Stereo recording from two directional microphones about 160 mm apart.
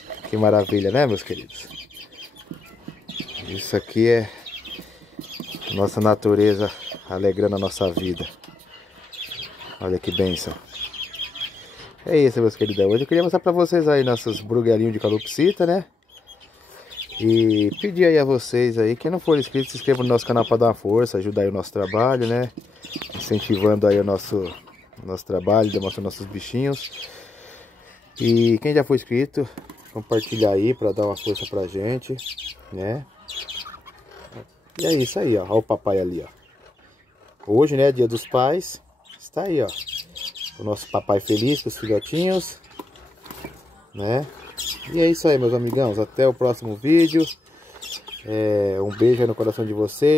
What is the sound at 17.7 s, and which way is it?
Speech, 5° left (ahead or behind).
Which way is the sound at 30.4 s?
30° right (ahead or behind).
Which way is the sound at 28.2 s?
10° left (ahead or behind).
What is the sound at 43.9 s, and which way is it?
Speech, 25° right (ahead or behind).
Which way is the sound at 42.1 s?
30° right (ahead or behind).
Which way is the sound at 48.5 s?
30° right (ahead or behind).